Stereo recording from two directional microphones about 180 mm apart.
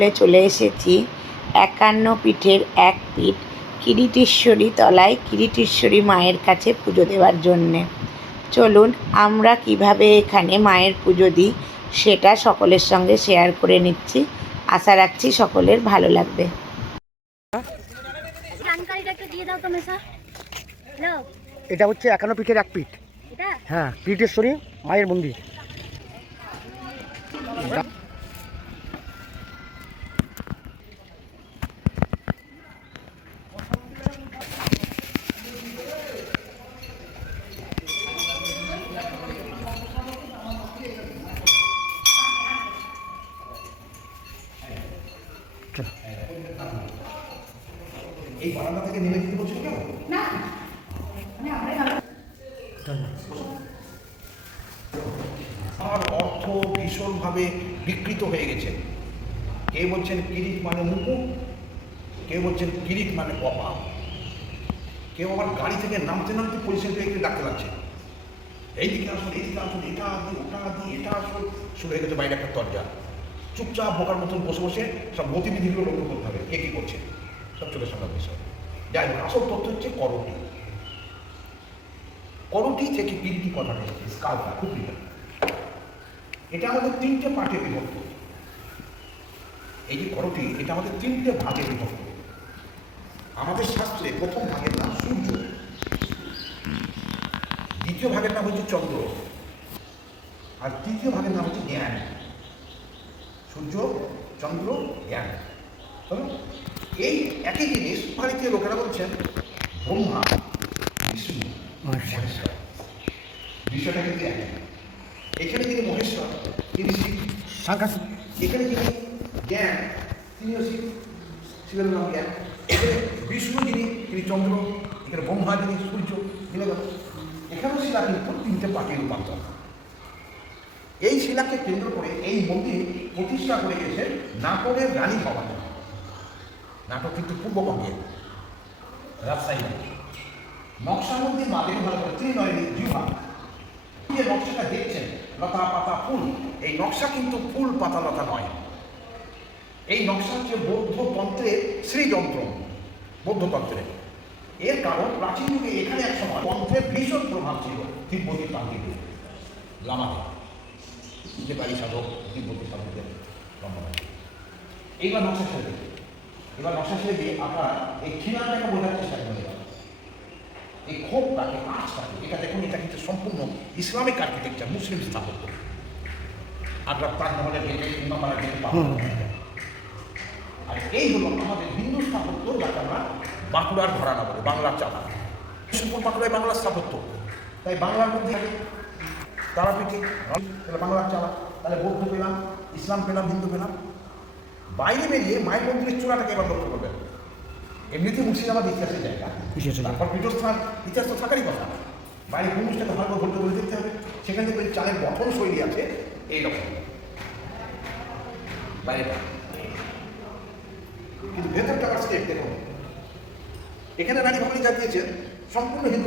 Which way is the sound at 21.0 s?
75° right (ahead or behind).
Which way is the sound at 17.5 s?
5° left (ahead or behind).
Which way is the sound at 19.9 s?
65° right (ahead or behind).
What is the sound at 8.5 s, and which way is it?
Speech, 10° left (ahead or behind).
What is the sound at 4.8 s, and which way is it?
A woman's voice, 5° left (ahead or behind).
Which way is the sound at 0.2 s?
10° left (ahead or behind).